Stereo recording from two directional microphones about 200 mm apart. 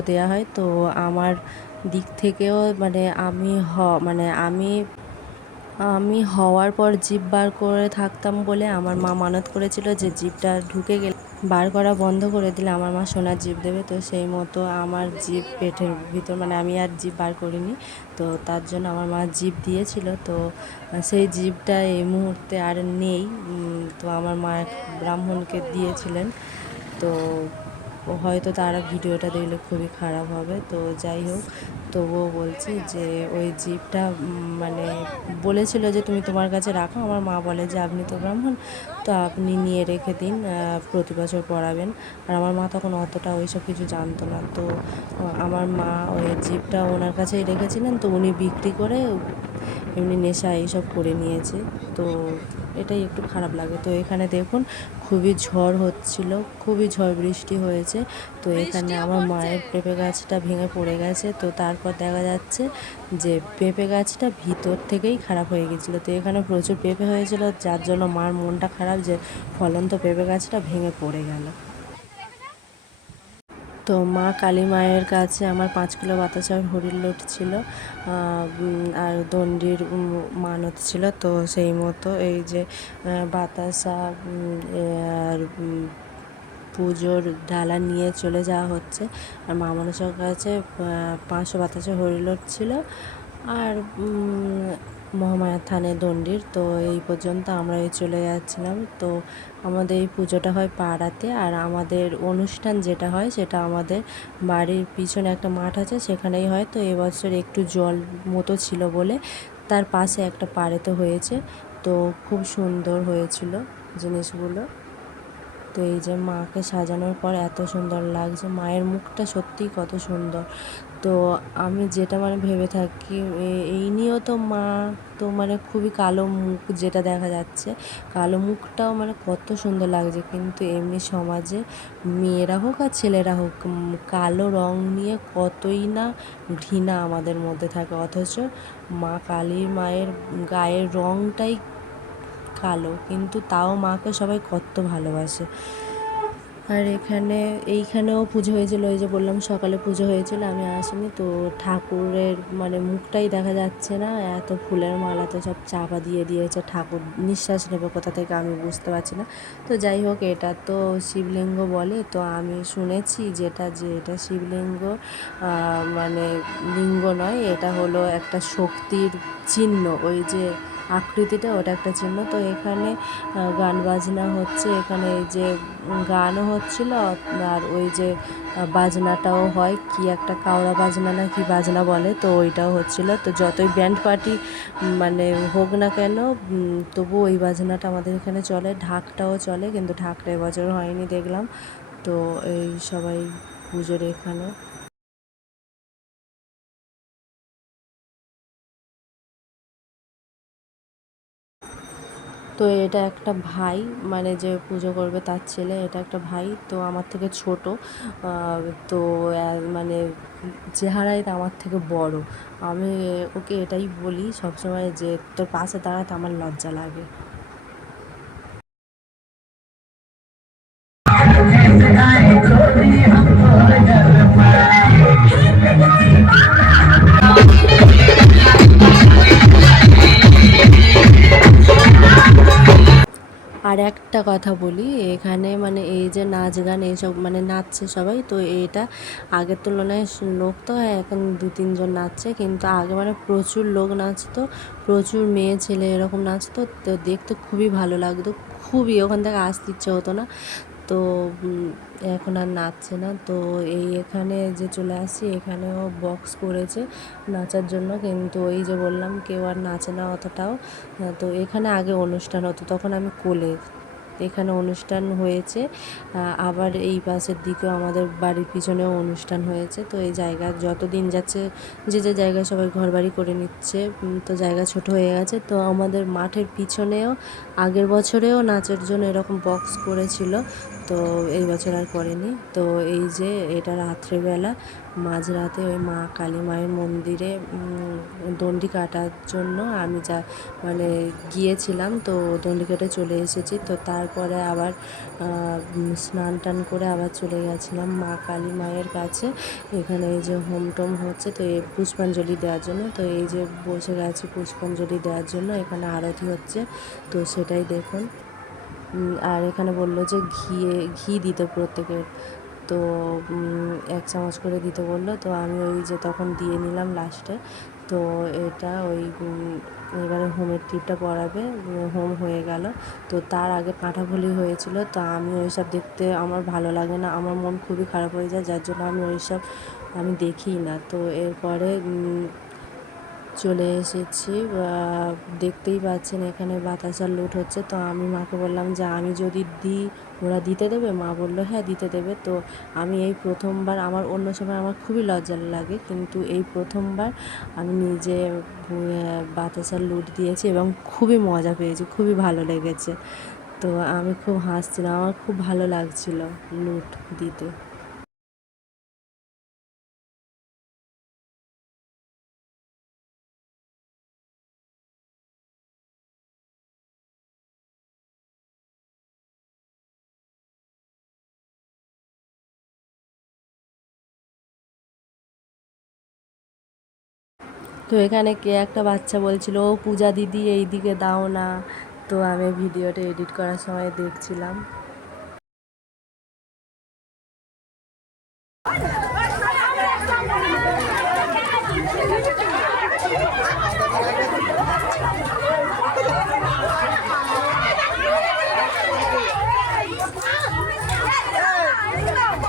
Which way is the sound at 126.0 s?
40° left (ahead or behind).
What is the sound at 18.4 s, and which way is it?
Speech, 40° left (ahead or behind).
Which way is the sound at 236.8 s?
45° left (ahead or behind).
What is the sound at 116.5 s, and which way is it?
Speech, 40° left (ahead or behind).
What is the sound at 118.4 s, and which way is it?
Speech, 40° left (ahead or behind).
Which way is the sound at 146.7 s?
40° left (ahead or behind).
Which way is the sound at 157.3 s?
35° left (ahead or behind).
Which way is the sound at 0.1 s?
45° left (ahead or behind).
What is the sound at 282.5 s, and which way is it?
Speech, 35° left (ahead or behind).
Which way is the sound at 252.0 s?
35° left (ahead or behind).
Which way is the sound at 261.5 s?
35° left (ahead or behind).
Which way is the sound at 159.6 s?
40° left (ahead or behind).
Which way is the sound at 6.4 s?
50° left (ahead or behind).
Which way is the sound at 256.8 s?
30° left (ahead or behind).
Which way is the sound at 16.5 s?
40° left (ahead or behind).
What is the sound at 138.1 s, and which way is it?
Speech, 40° left (ahead or behind).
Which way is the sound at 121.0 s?
40° left (ahead or behind).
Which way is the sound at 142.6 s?
40° left (ahead or behind).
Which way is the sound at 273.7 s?
45° left (ahead or behind).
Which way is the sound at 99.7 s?
40° left (ahead or behind).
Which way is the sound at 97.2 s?
40° left (ahead or behind).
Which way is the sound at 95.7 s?
45° left (ahead or behind).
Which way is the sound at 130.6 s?
35° left (ahead or behind).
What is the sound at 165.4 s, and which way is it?
Speech, 35° left (ahead or behind).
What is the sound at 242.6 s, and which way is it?
Speech, 45° left (ahead or behind).